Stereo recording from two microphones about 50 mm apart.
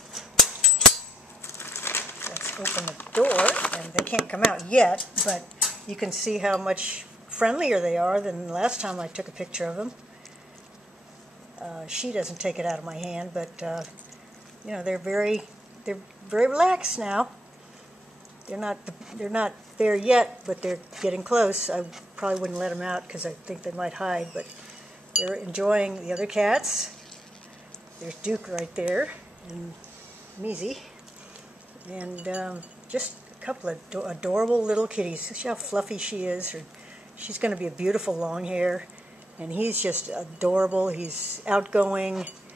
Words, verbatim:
Let's open the door, and they can't come out yet, but you can see how much friendlier they are than the last time I took a picture of them. Uh, she doesn't take it out of my hand, but uh, you know, they're very, they're very relaxed now. They're not, they're not there yet, but they're getting close. I probably wouldn't let them out because I think they might hide, but they're enjoying the other cats. There's Duke right there, and Measy, and um, just a couple of adorable little kitties. See how fluffy she is. Her, she's going to be a beautiful long hair, and he's just adorable. He's outgoing.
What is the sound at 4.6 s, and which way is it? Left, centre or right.
Speech, centre.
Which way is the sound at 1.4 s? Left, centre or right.
Left.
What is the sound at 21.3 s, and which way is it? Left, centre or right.
Speech, right.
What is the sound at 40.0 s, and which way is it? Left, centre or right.
Speech, right.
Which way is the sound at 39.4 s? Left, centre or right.
Right.